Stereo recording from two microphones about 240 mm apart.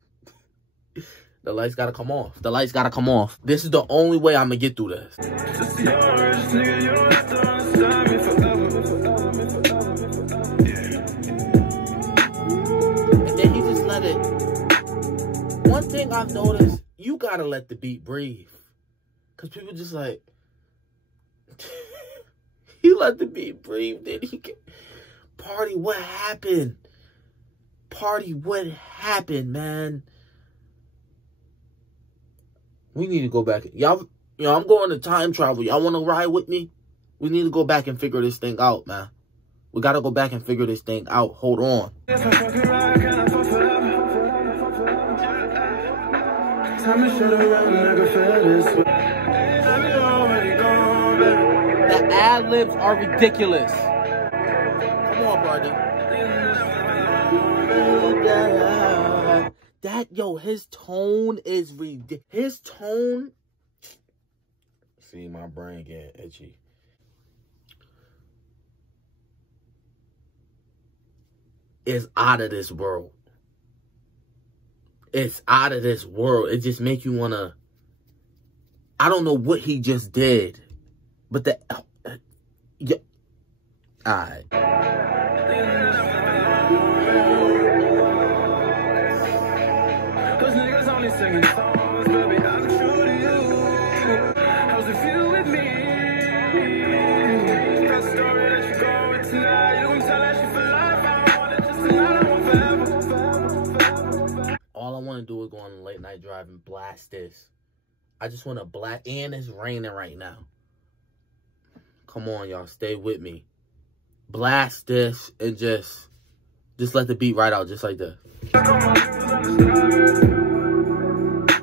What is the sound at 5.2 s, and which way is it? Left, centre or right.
Music, right.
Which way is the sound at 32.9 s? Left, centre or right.
Centre.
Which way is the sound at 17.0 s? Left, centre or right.
Centre.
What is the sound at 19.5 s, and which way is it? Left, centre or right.
Speech, centre.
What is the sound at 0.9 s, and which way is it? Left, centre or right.
Speech, centre.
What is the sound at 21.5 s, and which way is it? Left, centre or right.
Speech, centre.